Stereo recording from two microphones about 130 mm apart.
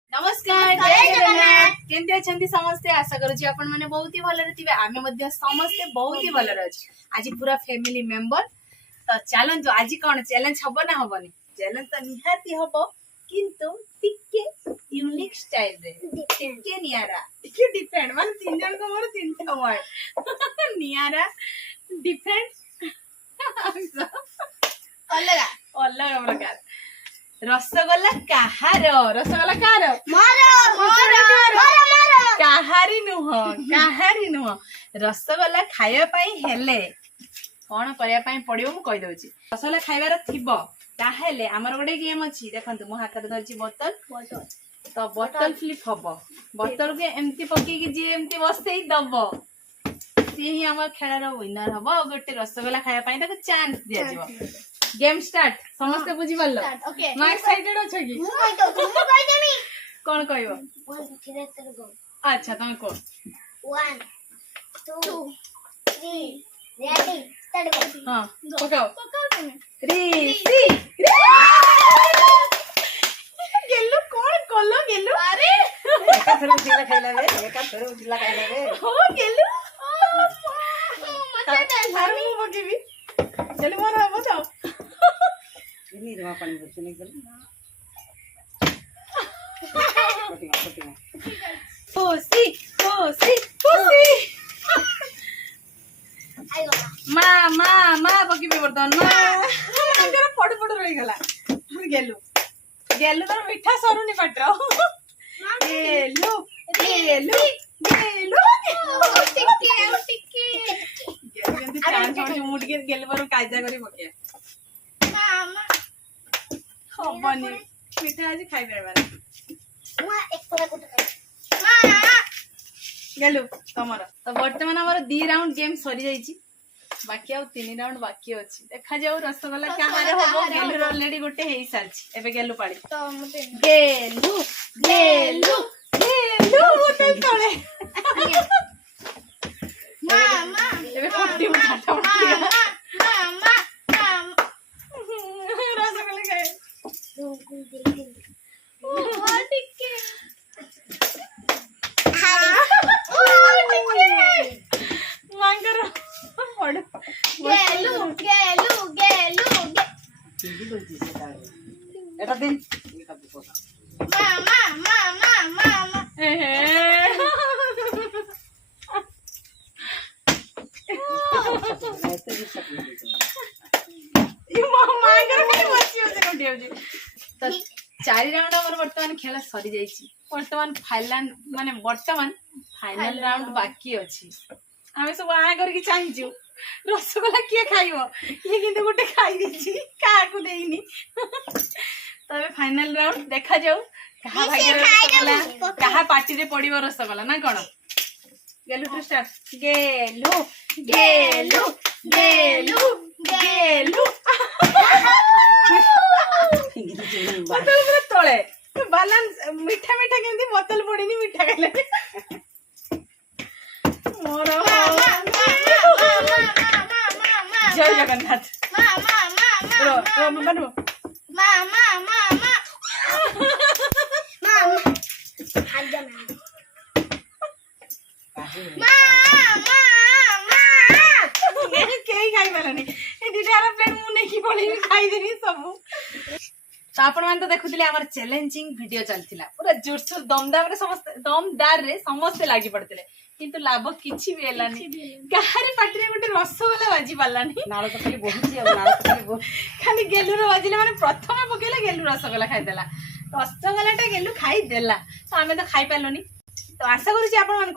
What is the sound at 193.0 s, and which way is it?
Speech, 45° left (ahead or behind).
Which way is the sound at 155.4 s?
40° left (ahead or behind).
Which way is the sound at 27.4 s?
50° left (ahead or behind).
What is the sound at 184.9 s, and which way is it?
A woman's voice, 50° left (ahead or behind).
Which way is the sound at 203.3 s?
35° left (ahead or behind).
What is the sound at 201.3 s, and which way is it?
A child's voice, 20° left (ahead or behind).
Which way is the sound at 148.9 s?
30° left (ahead or behind).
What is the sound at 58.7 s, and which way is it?
A woman's voice, 55° left (ahead or behind).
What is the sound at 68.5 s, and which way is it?
A woman's voice, 30° left (ahead or behind).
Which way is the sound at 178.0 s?
40° left (ahead or behind).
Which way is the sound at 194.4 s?
65° left (ahead or behind).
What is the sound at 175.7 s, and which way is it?
Clapping, 45° left (ahead or behind).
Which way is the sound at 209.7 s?
50° left (ahead or behind).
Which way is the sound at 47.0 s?
45° left (ahead or behind).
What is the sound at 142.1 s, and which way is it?
Crying, 20° left (ahead or behind).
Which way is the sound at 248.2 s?
35° left (ahead or behind).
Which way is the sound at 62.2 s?
55° left (ahead or behind).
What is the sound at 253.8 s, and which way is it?
Speech, 50° left (ahead or behind).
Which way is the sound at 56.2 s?
35° left (ahead or behind).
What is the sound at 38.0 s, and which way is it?
A child's voice, 5° left (ahead or behind).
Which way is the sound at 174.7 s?
45° left (ahead or behind).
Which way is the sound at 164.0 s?
25° left (ahead or behind).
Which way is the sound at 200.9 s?
5° left (ahead or behind).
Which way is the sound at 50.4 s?
55° left (ahead or behind).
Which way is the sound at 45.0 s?
30° left (ahead or behind).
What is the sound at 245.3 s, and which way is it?
Speech, 45° left (ahead or behind).